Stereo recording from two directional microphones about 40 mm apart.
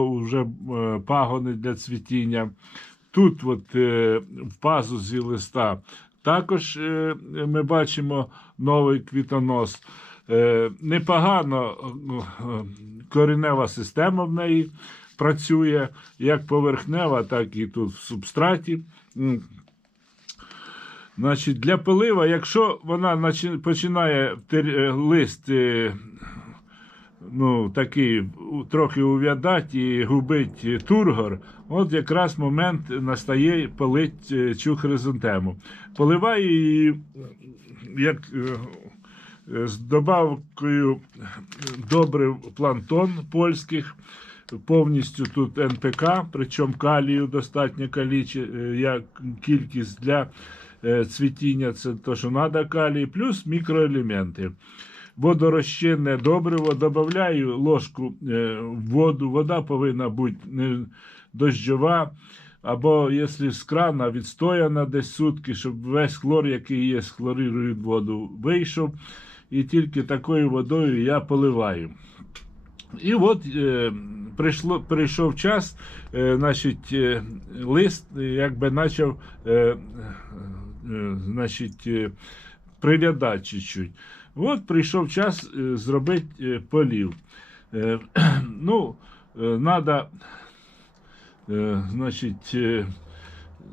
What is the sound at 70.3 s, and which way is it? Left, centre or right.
A man's voice, left.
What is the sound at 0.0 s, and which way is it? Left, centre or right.
Speech, left.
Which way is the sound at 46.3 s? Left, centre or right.
Left.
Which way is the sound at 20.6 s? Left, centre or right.
Left.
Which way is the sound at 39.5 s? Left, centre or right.
Left.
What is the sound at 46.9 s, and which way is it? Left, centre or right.
Speech, left.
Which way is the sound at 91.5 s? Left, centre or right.
Left.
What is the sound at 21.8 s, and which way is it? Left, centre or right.
Speech, left.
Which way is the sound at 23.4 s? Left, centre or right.
Left.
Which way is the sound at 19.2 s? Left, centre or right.
Left.